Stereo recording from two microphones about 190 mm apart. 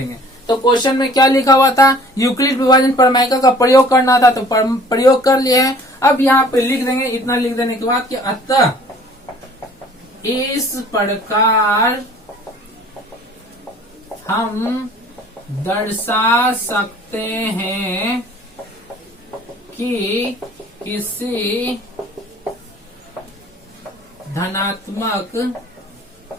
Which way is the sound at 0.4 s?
20° left (ahead or behind).